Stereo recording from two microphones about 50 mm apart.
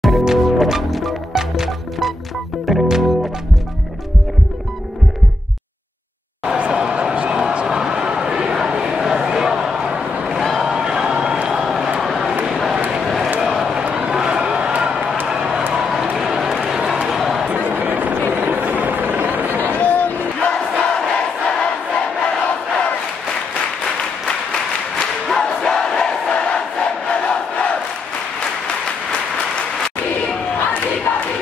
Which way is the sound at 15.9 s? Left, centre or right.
Centre.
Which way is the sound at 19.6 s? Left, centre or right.
Left.